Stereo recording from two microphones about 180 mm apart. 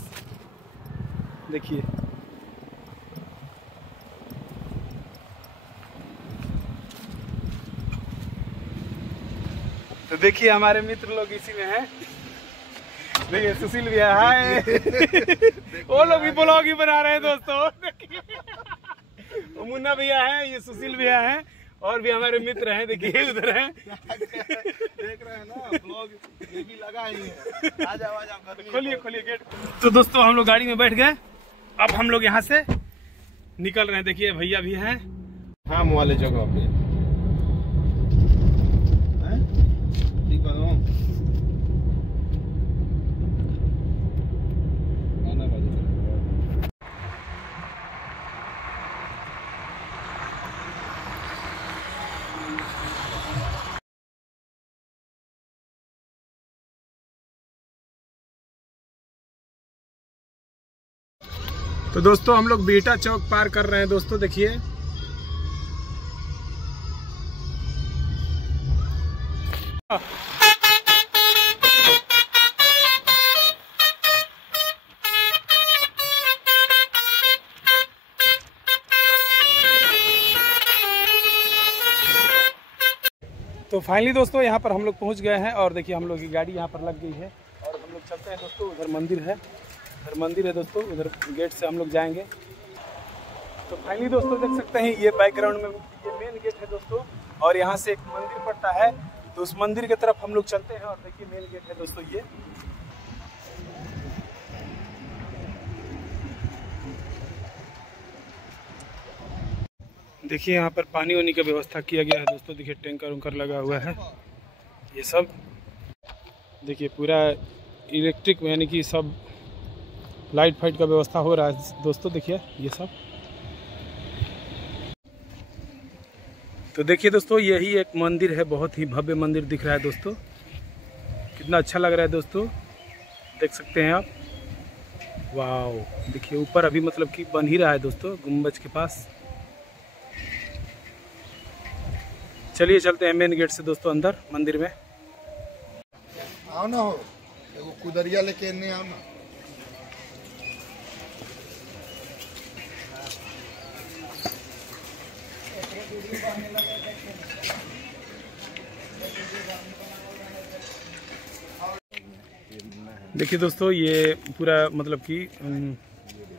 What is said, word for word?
देखिए तो देखिए हमारे मित्र लोग इसी में हैं। देखिए सुशील भी है, हाय। वो लोग भी ब्लॉग ही बना रहे हैं दोस्तों। मुन्ना भैया है, ये सुशील भैया हैं और भी हमारे मित्र हैं। देखिए उधर हैं, देख रहे हैं ना ब्लॉग, ये भी लगा ही है। आजा आजा, खोलिए खोलिए गेट। तो दोस्तों हम लोग गाड़ी में बैठ गए, अब हम लोग यहाँ से निकल रहे हैं। देखिए भैया भी हैं हम वाले जगह पे। ठीक है तो दोस्तों हम लोग बीटा चौक पार कर रहे हैं दोस्तों। देखिए तो फाइनली दोस्तों यहाँ पर हम लोग पहुँच गए हैं और देखिए हम लोग की गाड़ी यहाँ पर लग गई है और हम लोग चलते हैं दोस्तों। उधर मंदिर है, उधर मंदिर है दोस्तों, उधर गेट से हम लोग जाएंगे। तो फाइनली दोस्तों देख सकते हैं ये बैकग्राउंड में ये मेन गेट है दोस्तों और यहाँ से एक मंदिर पड़ता है, तो उस मंदिर की तरफ हम लोग चलते हैं। और देखिए मेन गेट है दोस्तों ये। देखिए यहाँ पर पानी वानी का व्यवस्था किया गया है दोस्तों। देखिए टैंकर उंकर लगा हुआ है, ये सब देखिए पूरा इलेक्ट्रिक यानी कि सब लाइट फाइट का व्यवस्था हो रहा है दोस्तों। देखिए ये सब, तो देखिए दोस्तों यही एक मंदिर है, बहुत ही भव्य मंदिर दिख रहा है दोस्तों। कितना अच्छा लग रहा है दोस्तों, देख सकते हैं आप। वाओ देखिए ऊपर अभी मतलब कि बन ही रहा है दोस्तों, गुम्बज के पास। चलिए चलते हैं मेन गेट से दोस्तों अंदर मंदिर में। आओ ना हो, एगो कुदरिया लेके नहीं आओ ना। देखिए दोस्तों ये पूरा मतलब कि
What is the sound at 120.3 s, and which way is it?
A man's voice, 5° right (ahead or behind).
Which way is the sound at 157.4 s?
50° right (ahead or behind).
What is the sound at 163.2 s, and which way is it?
A man's voice, 5° right (ahead or behind).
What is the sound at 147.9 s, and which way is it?
A man's voice, 60° right (ahead or behind).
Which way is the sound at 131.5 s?
5° right (ahead or behind).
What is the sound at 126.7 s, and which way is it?
A man's voice, centre (ahead or behind).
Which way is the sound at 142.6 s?
Centre (ahead or behind).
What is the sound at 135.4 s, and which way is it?
A man's voice, centre (ahead or behind).